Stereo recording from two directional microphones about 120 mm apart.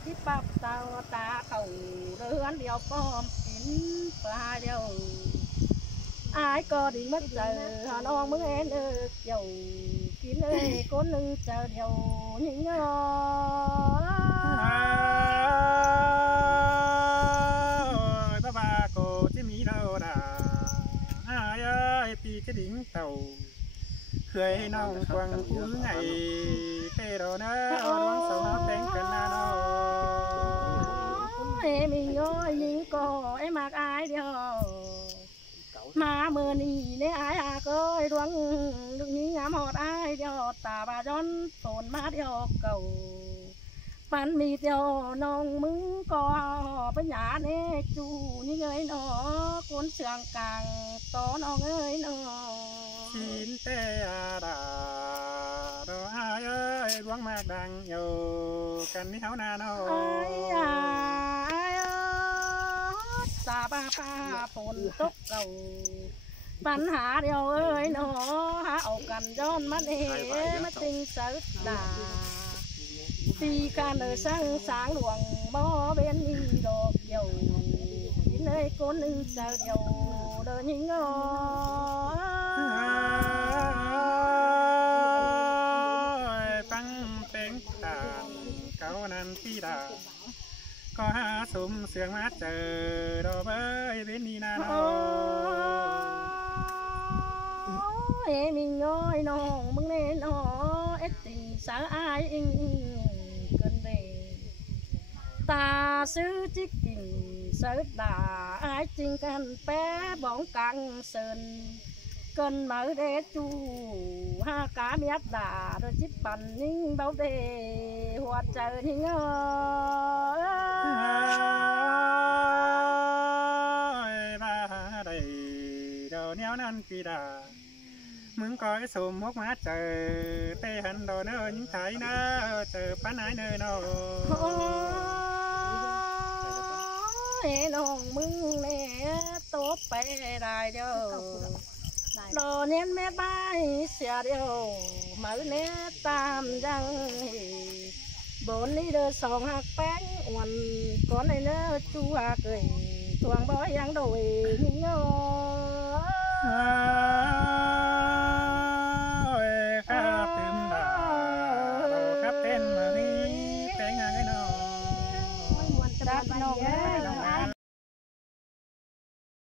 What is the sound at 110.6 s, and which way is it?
Speech, 10° right (ahead or behind).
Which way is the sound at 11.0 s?
10° right (ahead or behind).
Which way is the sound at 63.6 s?
10° right (ahead or behind).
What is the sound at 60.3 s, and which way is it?
Music, 10° left (ahead or behind).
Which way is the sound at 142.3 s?
10° right (ahead or behind).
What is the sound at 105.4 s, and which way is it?
Speech, 10° right (ahead or behind).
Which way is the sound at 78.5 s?
10° right (ahead or behind).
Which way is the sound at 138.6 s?
5° right (ahead or behind).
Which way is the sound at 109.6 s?
10° right (ahead or behind).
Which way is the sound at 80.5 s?
5° right (ahead or behind).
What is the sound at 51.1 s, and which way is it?
Speech, 20° right (ahead or behind).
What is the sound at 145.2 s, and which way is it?
Speech, 10° left (ahead or behind).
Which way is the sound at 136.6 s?
20° right (ahead or behind).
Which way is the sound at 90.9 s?
10° left (ahead or behind).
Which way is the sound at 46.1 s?
5° right (ahead or behind).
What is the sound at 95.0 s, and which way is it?
Music, 20° right (ahead or behind).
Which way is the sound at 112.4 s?
10° right (ahead or behind).